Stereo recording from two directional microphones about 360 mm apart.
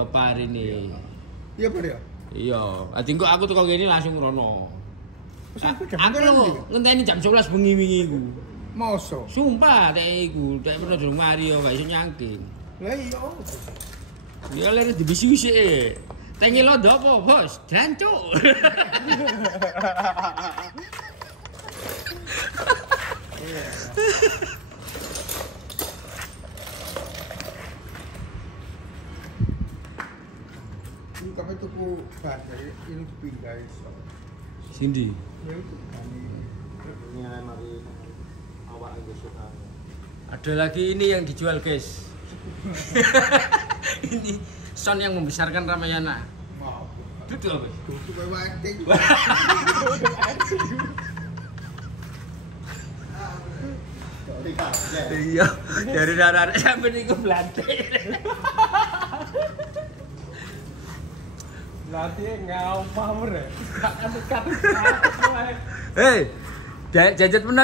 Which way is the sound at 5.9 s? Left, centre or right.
Centre.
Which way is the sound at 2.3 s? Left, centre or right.
Centre.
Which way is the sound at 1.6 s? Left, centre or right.
Right.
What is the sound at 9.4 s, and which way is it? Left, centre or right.
Speech, right.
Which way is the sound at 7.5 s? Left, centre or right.
Right.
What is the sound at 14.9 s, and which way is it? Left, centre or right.
Speech, right.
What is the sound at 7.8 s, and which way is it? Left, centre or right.
Speech, centre.